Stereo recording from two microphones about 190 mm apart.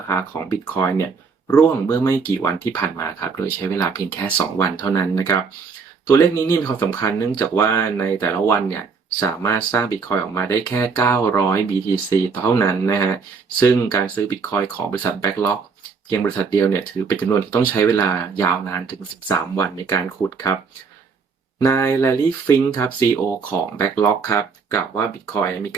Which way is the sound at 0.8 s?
15° left (ahead or behind).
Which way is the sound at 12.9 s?
15° left (ahead or behind).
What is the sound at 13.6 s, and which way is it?
Speech, 20° left (ahead or behind).